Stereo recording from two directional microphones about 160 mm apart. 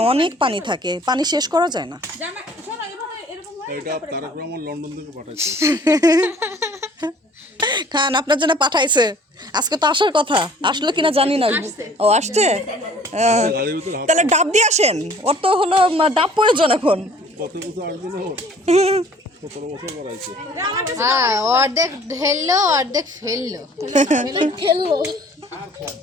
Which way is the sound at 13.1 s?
45° right (ahead or behind).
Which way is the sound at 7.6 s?
30° right (ahead or behind).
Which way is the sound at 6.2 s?
15° right (ahead or behind).